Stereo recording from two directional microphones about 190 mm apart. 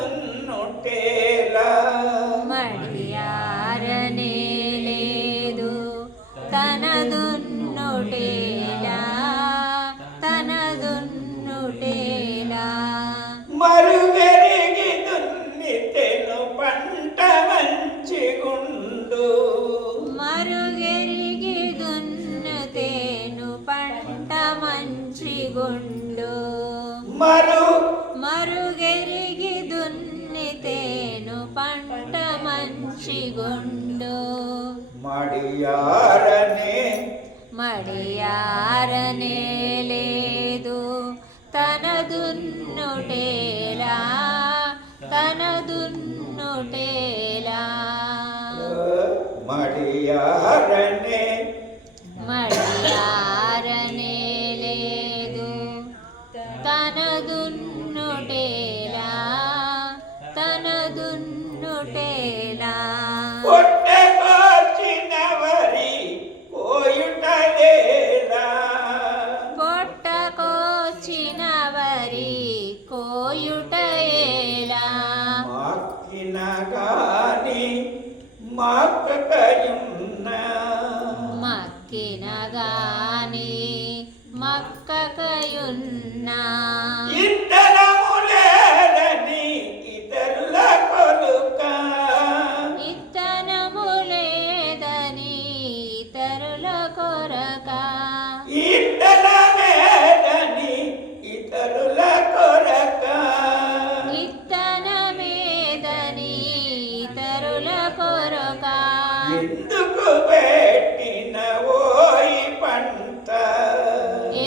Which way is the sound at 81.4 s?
20° right (ahead or behind).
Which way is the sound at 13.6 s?
20° right (ahead or behind).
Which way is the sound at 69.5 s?
15° right (ahead or behind).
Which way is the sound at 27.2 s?
20° right (ahead or behind).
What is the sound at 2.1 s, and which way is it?
Music, 15° right (ahead or behind).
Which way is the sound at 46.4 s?
20° right (ahead or behind).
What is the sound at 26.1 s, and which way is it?
Music, 15° right (ahead or behind).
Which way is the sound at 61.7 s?
20° right (ahead or behind).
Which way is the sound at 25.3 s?
15° right (ahead or behind).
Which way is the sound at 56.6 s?
20° right (ahead or behind).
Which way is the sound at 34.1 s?
20° right (ahead or behind).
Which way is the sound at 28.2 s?
20° right (ahead or behind).